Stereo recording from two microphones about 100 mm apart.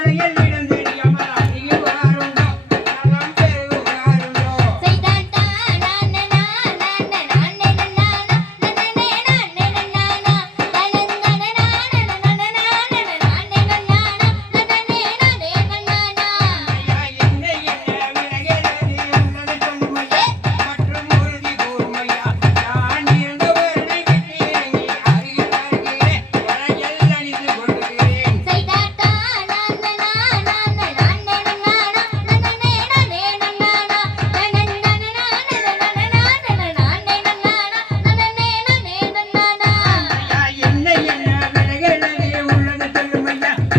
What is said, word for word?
Yeah.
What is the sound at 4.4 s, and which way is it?
Music, 70° right (ahead or behind).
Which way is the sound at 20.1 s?
85° right.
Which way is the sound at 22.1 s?
75° right (ahead or behind).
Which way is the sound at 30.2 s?
35° right (ahead or behind).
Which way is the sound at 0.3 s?
40° right (ahead or behind).